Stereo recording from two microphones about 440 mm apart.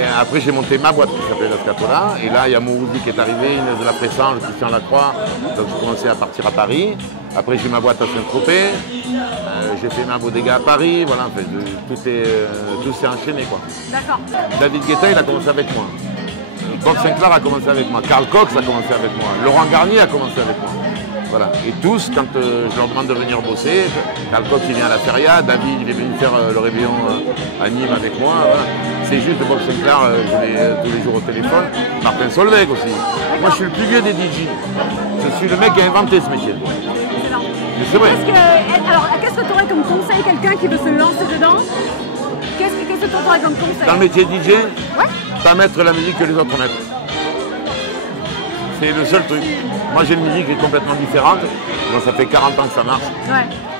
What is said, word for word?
Après j'ai monté ma boîte qui s'appelait La Scatola et là il y a Mourouzi qui est arrivé, Inès de la Pressange, Christian Lacroix, donc j'ai commencé à partir à Paris. Après j'ai ma boîte à Saint-Tropez, euh, j'ai fait ma bodega à Paris, voilà, en fait, tout s'est euh, enchaîné quoi. D'accord. David Guetta il a commencé avec moi, Bob Sinclair a commencé avec moi, Carl Cox a commencé avec moi, Laurent Garnier a commencé avec moi. Voilà. Et tous, quand euh, je leur demande de venir bosser, Carl Cox il vient à la Feria, David il est venu faire euh, le réveillon euh, à Nîmes avec moi. Voilà. C'est juste Bob Sinclair, euh, je l'ai euh, tous les jours au téléphone. Martin Solveig aussi. Moi je suis le plus vieux des D J. Je suis le mec qui a inventé ce métier. C'est vrai. Qu'est-ce que tu aurais comme conseil quelqu'un qui veut se lancer dedans? Qu'est-ce que tu aurais comme conseil? Dans le métier D J, ouais. Pas mettre la musique que les autres mettent. C'est le seul truc. Moi j'ai une musique qui est complètement différente. Moi ça fait quarante ans que ça marche. Ouais.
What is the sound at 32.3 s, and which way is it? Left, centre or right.
Speech, right.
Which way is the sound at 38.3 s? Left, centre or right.
Left.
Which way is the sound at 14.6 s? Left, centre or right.
Right.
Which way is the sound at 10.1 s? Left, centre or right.
Right.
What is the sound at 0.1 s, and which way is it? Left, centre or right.
Speech, right.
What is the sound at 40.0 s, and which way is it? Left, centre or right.
Speech, left.